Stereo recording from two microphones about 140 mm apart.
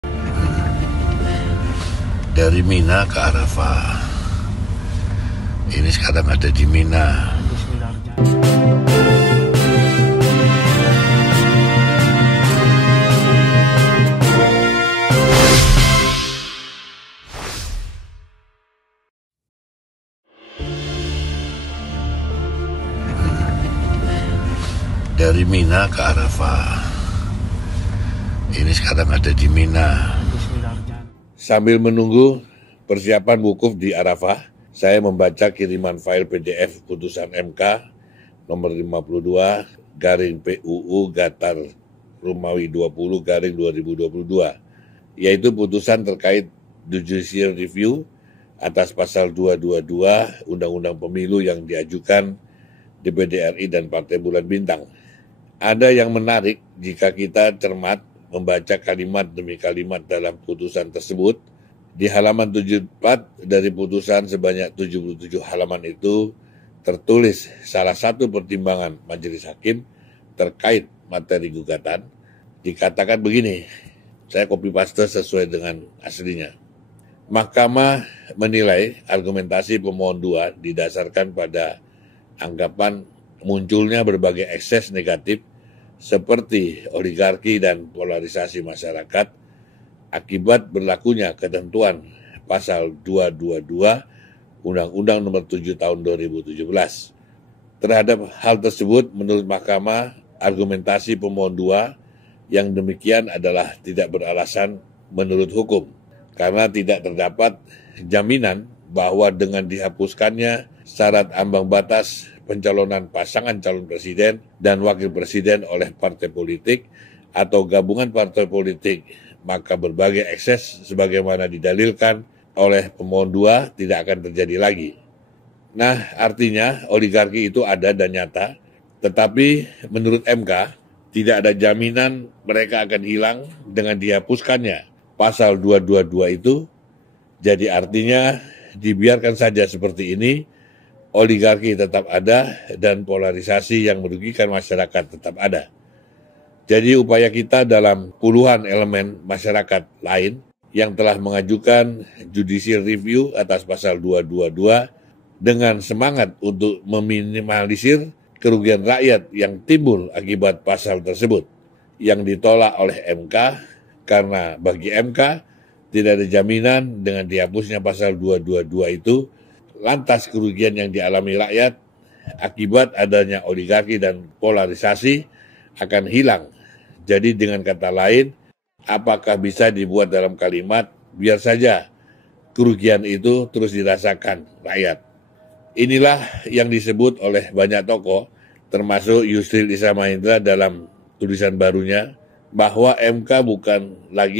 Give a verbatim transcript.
Dari Mina ke Arafah. Ini sekarang ada di Mina. Dari Mina ke Arafah. Ini sekarang ada di Mina. Sambil menunggu persiapan wukuf di Arafah, saya membaca kiriman file P D F putusan M K nomor lima puluh dua garing P U U Gatar Rumawi dua puluh garing dua ribu dua puluh dua, yaitu putusan terkait judicial review atas pasal dua ratus dua puluh dua Undang-Undang Pemilu yang diajukan D P D R I dan Partai Bulan Bintang. Ada yang menarik jika kita cermat membaca kalimat demi kalimat dalam putusan tersebut. Di halaman tujuh puluh empat dari putusan sebanyak tujuh puluh tujuh halaman itu tertulis salah satu pertimbangan majelis hakim terkait materi gugatan. Dikatakan begini, saya copy paste sesuai dengan aslinya. Mahkamah menilai argumentasi pemohon dua didasarkan pada anggapan munculnya berbagai ekses negatif seperti oligarki dan polarisasi masyarakat akibat berlakunya ketentuan pasal dua ratus dua puluh dua Undang-Undang Nomor tujuh Tahun dua ribu tujuh belas. Terhadap hal tersebut, menurut Mahkamah, argumentasi pemohon dua yang demikian adalah tidak beralasan menurut hukum, karena tidak terdapat jaminan bahwa dengan dihapuskannya syarat ambang batas pencalonan pasangan calon presiden dan wakil presiden oleh partai politik atau gabungan partai politik, maka berbagai ekses sebagaimana didalilkan oleh pemohon dua tidak akan terjadi lagi. Nah, artinya oligarki itu ada dan nyata, tetapi menurut M K tidak ada jaminan mereka akan hilang dengan dihapuskannya pasal dua ratus dua puluh dua itu. Jadi artinya dibiarkan saja seperti ini, oligarki tetap ada dan polarisasi yang merugikan masyarakat tetap ada. Jadi upaya kita dalam puluhan elemen masyarakat lain yang telah mengajukan judicial review atas pasal dua ratus dua puluh dua dengan semangat untuk meminimalisir kerugian rakyat yang timbul akibat pasal tersebut yang ditolak oleh M K karena bagi M K tidak ada jaminan dengan dihapusnya pasal dua ratus dua puluh dua itu lantas kerugian yang dialami rakyat akibat adanya oligarki dan polarisasi akan hilang. Jadi dengan kata lain, apakah bisa dibuat dalam kalimat, biar saja kerugian itu terus dirasakan rakyat. Inilah yang disebut oleh banyak tokoh, termasuk Yusril Issamahendra dalam tulisan barunya, bahwa M K bukan lagi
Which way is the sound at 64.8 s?
50° left (ahead or behind).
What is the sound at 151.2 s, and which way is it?
Speech, 55° left (ahead or behind).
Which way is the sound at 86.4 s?
55° left (ahead or behind).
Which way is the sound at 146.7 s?
55° left (ahead or behind).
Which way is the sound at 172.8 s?
55° left (ahead or behind).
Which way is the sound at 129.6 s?
55° left (ahead or behind).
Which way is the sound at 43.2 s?
55° left (ahead or behind).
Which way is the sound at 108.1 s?
55° left (ahead or behind).